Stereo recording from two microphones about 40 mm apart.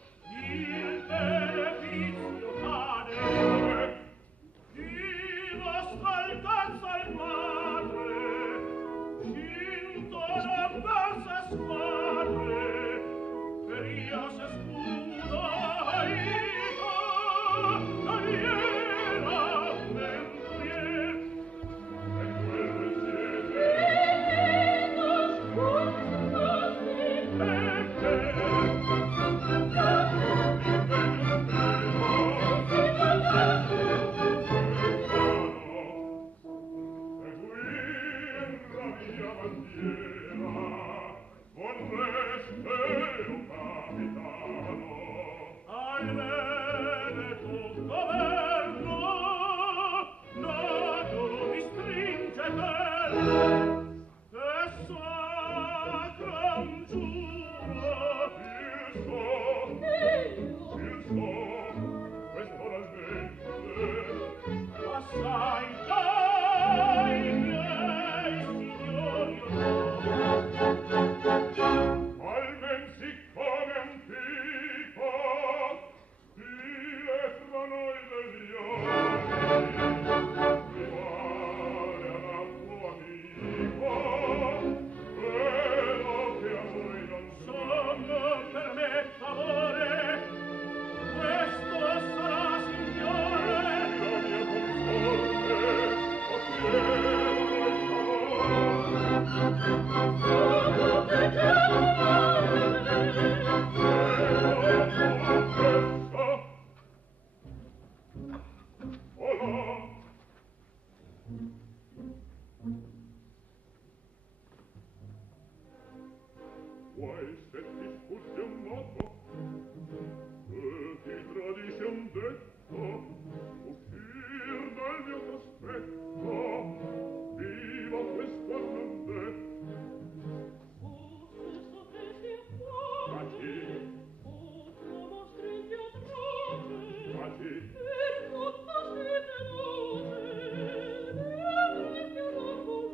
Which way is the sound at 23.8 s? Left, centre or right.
Left.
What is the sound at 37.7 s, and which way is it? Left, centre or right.
Music, left.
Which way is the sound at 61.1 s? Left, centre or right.
Left.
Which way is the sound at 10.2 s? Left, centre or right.
Left.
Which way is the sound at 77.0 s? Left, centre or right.
Left.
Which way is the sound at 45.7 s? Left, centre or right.
Left.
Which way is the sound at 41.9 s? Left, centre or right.
Left.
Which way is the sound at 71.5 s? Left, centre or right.
Left.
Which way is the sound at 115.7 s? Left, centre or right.
Left.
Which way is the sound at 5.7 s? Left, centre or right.
Left.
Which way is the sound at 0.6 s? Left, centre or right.
Left.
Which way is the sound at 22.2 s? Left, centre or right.
Left.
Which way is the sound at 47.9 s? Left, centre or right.
Left.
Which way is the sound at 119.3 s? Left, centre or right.
Left.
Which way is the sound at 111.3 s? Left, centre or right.
Left.